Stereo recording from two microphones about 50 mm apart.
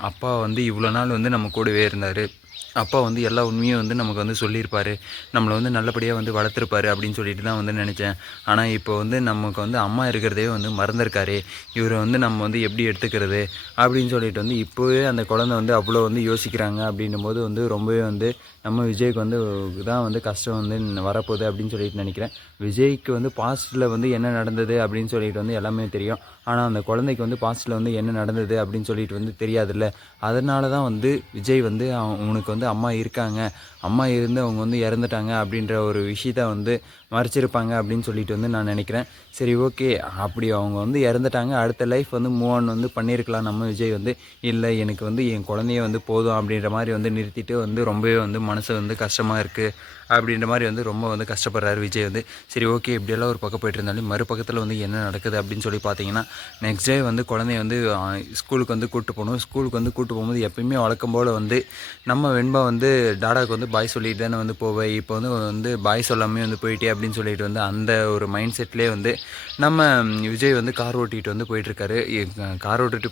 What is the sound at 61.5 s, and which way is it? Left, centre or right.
Speech, right.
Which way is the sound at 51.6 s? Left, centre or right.
Centre.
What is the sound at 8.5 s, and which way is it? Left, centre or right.
Speech, centre.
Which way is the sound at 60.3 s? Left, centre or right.
Right.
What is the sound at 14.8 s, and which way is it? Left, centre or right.
Speech, right.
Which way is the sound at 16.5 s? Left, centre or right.
Right.